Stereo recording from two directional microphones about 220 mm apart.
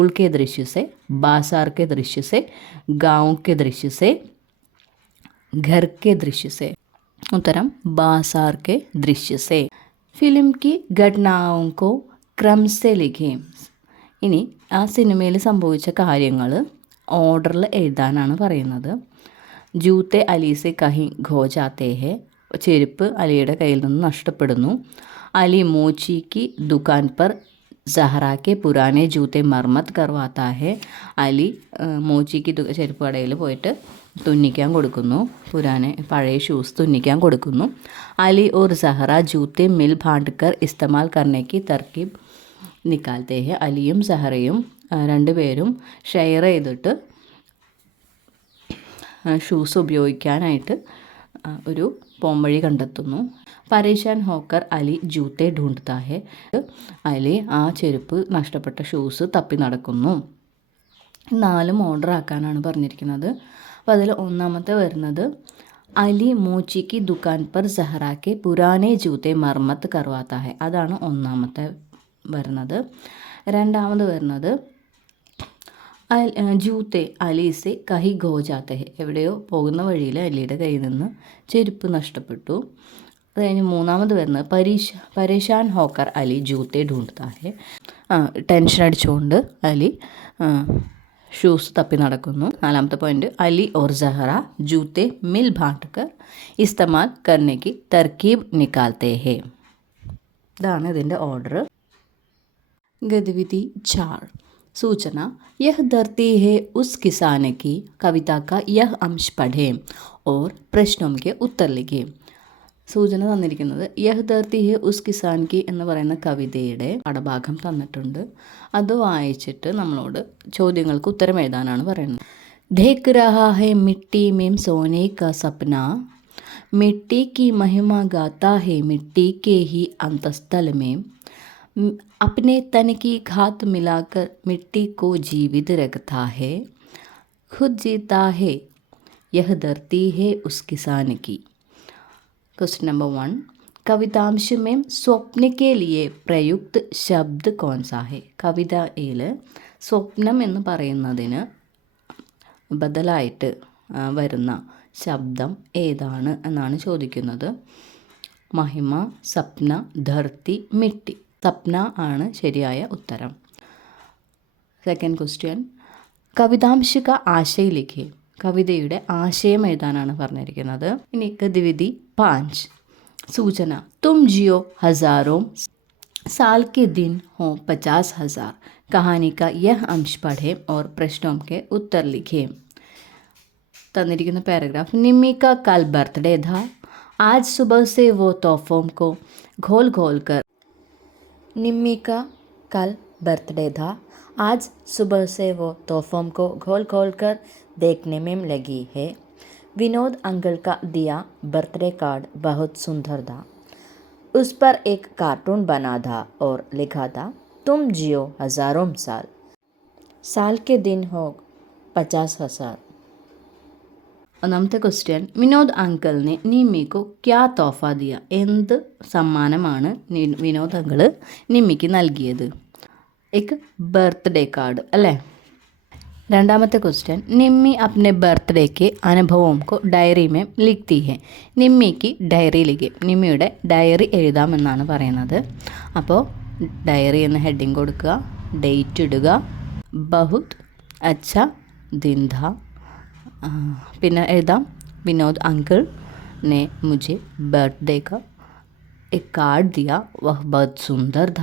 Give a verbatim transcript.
School के दृश्य से, बाजार के दृश्य से, गांव के दृश्य से, घर के दृश्य से। उत्तरम बाजार के दृश्य से। फिल्म की घटनाओं को क्रम से लिखें। ഇനി ആ സിനിമയിൽ സംഭവിച്ച കാര്യങ്ങൾ ഓർഡറിൽ എഴുതാനാണ് പറയുന്നത്. ജൂത്തെ അലീസെ കഹി ഖോ ജാത്തെ ഹെ, ചെരുപ്പ് അലിയുടെ കയ്യിൽ നിന്ന് നഷ്ടപ്പെടുന്നു. അലി മോച്ചി കി ദുകാൻ പർ സഹറ കെ പുരാനെ ജൂത്തെ മർമത്ത് കർവാത്താ ഹെ. അലി മോച്ചിക്ക് ചെരുപ്പ് കടയിൽ പോയിട്ട് തുന്നിക്കാൻ കൊടുക്കുന്നു, പുരാനെ പഴയ ഷൂസ് തുന്നിക്കാൻ കൊടുക്കുന്നു. അലി ഓർ സഹറ ജൂത്തെ മിൽ ബാണ്ട് കർ ഇസ്തമാൽ കർനെ കി തർക്കീബ് നിക്കാൽത്തെ ഹെ. അലിയും സഹറയും രണ്ടുപേരും ഷെയർ ചെയ്തിട്ട് ഷൂസ് ഉപയോഗിക്കാനായിട്ട് ഒരു പോംവഴി കണ്ടെത്തുന്നു. പരേശാൻ ഹോക്കർ അലി ജൂത്തെ ഢൂണ്ട്താ ഹെ. അലി ആ ചെരുപ്പ് നഷ്ടപ്പെട്ട ഷൂസ് തപ്പി നടക്കുന്നു. നാലും ഓർഡർ ആക്കാനാണ് പറഞ്ഞിരിക്കുന്നത്. അപ്പോൾ അതിൽ ഒന്നാമത്തെ വരുന്നത് അലി മോച്ചിക്ക് ദുകാൻ പർ സഹറാക്കെ പുരാനെ ജൂത്തെ മർമത്ത് കർവാത്താ ഹെ. അതാണ് ഒന്നാമത്തെ വരുന്നത്. രണ്ടാമത് വരുന്നത് ജൂത്തെ അലീസെ കഹി ഖോ ജാത്തെ ഹെ. എവിടെയോ പോകുന്ന വഴിയിൽ അലിയുടെ കയ്യിൽ നിന്ന് ചെരുപ്പ് നഷ്ടപ്പെട്ടു. അത് കഴിഞ്ഞ് മൂന്നാമത് വരുന്നത് പരീഷ പരേശാൻ ഹോക്കർ അലി ജൂത്തെ ഢൂണ്ട്താ ഹെ. ടെൻഷൻ അടിച്ചുകൊണ്ട് അലി ഷൂസ് തപ്പി നടക്കുന്നു. നാലാമത്തെ point Ali or Zahra ജൂത്തെ mill ബാണ്ട് കർ ഇസ്തമാൽ കർനെ കി തർക്കീബ് നിക്കാൽത്തെ ഹെ. ഇതാണ് ഇതിൻ്റെ ഓർഡർ. गतिविधि चार सूचना यह धरती है उस किसान की कविता का यह अंश पढ़ें और प्रश्नों के उत्तर लिखें. സൂചന തന്നിരിക്കുന്നത് യഹ് ധർത്തി ഹെ ഉസ് കിസാൻ കി എന്ന് പറയുന്ന കവിതയുടെ പാഠഭാഗം തന്നിട്ടുണ്ട്. അത് വായിച്ചിട്ട് നമ്മളോട് ചോദ്യങ്ങൾക്ക് ഉത്തരം എഴുതാനാണ് പറയുന്നത്. ദേഖ് രഹാ ഹെ മിട്ടി മേം സോനെ കാ സപ്ന, മിട്ടി കി മഹിമ ഗാതാ ഹെ മിട്ടി കെ ഹി അന്തസ്ഥൽ മേം, अपने तन की घात मिलाकर मिट्टी को जीवित रखता है, खुद जीता है, यह धरती है उस किसान की. क्वेश्चन नंबर वन, कवितांश में स्वप्न के लिए प्रयुक्त शब्द कौन सा है? കവിതയിൽ സ്വപ്നം എന്ന് പറയുന്നതിന് ബദലായിട്ട് വരുന്ന ശബ്ദം ഏതാണ് എന്നാണ് ചോദിക്കുന്നത്. മഹിമ, സപ്ന, ധർത്തി, മിട്ടി. സപ്ന ആണ് ശരിയായ ഉത്തരം. സെക്കൻഡ് ക്വസ്റ്റ്യൻ, കവിതാംശ ക ആശയ ലിഖേ. കവിതയുടെ ആശയം എഴുതാനാണ് പറഞ്ഞിരിക്കുന്നത്. ഇനി ഗതിവിധി പാഞ്ച് സൂചന തും ജിയോ ഹസാരോ साल के दिन हो पचास हजार, कहानी का यह अंश पढ़ें और प्रश्नों के उत्तर लिखें. तंदिरिക്കുന്ന पैराग्राफ निम्मी का कल बर्थडे था, आज सुबह से वो तोहफों को घोल घोल कर निम्मी का कल बर्थडे था, आज सुबह से वो तोहफों को घोल घोल कर देखने में लगी है. विनोद अंकल का दिया बर्थडे कार्ड बहुत सुंदर था, उस पर एक कार्टून बना था और लिखा था तुम जियो हज़ारों साल, साल के दिन हो पचास हजार. ഒന്നാമത്തെ ക്വസ്റ്റ്യൻ, വിനോദ് അങ്കിളിനെ നിമ്മിക്കു ക്യാ തോഫ ദിയ. എന്ത് സമ്മാനമാണ് വിനോദ് അങ്കിള് നിമ്മിക്ക് നൽകിയത്? എക് ബർത്ത്ഡേ കാർഡ് അല്ലേ. രണ്ടാമത്തെ ക്വസ്റ്റ്യൻ, നിമ്മി അപ്നെ ബർത്ത്ഡേ കെ അനുഭവം കോ ഡയറി മേ ലിഖ്തി ഹെ. നിമ്മിക്ക് ഡയറി ലിഖെ. നിമ്മിയുടെ ഡയറി എഴുതാമെന്നാണ് പറയുന്നത്. അപ്പോൾ ഡയറി എന്ന ഹെഡിങ് കൊടുക്കുക, ഡേറ്റ് ഇടുക, ബഹുത് അച്ഛ ദിൻ ഥാ, പിന്നെ എഴുതാം വിനോദ് अंकल ने मुझे बर्थडे का एक कार्ड दिया, वह बहुत सुंदर था.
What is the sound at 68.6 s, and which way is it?
Speech, 45° right (ahead or behind).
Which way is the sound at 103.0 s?
35° right (ahead or behind).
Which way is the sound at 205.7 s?
15° right (ahead or behind).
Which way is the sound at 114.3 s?
40° right (ahead or behind).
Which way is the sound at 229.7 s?
45° right (ahead or behind).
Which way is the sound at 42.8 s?
40° right (ahead or behind).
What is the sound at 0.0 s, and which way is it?
Speech, 50° right (ahead or behind).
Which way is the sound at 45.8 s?
45° right (ahead or behind).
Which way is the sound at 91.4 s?
50° right (ahead or behind).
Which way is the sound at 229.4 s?
35° right (ahead or behind).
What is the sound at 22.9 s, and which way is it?
A woman's voice, 50° right (ahead or behind).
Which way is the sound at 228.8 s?
45° right (ahead or behind).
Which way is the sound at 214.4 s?
50° right (ahead or behind).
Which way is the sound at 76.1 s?
45° right (ahead or behind).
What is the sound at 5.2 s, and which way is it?
Speech, 50° right (ahead or behind).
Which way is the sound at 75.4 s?
45° right (ahead or behind).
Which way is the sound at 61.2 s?
40° right (ahead or behind).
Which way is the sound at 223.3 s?
50° right (ahead or behind).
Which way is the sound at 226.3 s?
45° right (ahead or behind).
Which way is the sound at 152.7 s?
45° right (ahead or behind).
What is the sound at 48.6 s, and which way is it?
Speech, 45° right (ahead or behind).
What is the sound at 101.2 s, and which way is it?
Speech, 10° right (ahead or behind).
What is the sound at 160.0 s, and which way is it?
A woman's voice, 45° right (ahead or behind).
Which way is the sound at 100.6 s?
25° right (ahead or behind).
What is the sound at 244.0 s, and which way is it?
A woman's voice, 50° right (ahead or behind).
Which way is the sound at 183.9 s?
45° right (ahead or behind).